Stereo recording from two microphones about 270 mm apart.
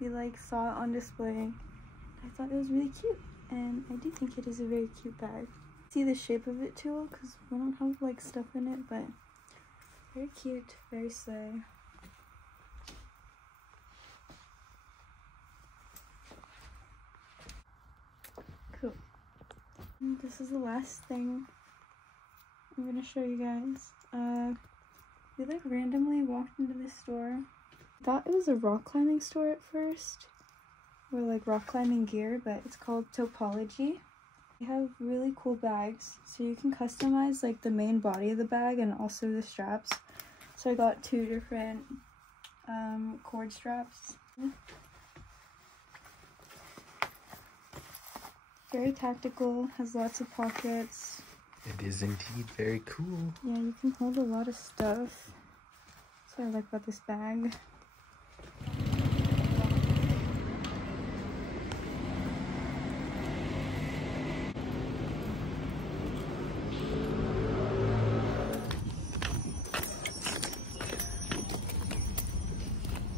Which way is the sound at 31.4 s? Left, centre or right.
Centre.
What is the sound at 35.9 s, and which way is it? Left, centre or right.
Speech, centre.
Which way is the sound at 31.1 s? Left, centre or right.
Centre.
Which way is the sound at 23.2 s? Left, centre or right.
Centre.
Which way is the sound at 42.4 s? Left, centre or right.
Centre.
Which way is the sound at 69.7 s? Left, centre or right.
Centre.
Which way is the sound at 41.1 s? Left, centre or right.
Centre.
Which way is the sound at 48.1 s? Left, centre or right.
Centre.